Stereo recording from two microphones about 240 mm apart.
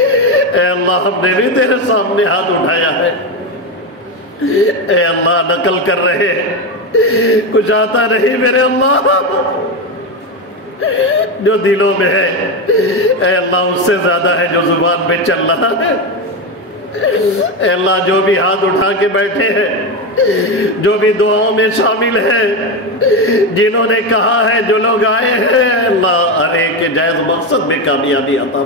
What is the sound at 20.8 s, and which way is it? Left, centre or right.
A man's voice, left.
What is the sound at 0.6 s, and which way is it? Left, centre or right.
A man's voice, left.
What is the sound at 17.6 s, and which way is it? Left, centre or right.
A man's voice, left.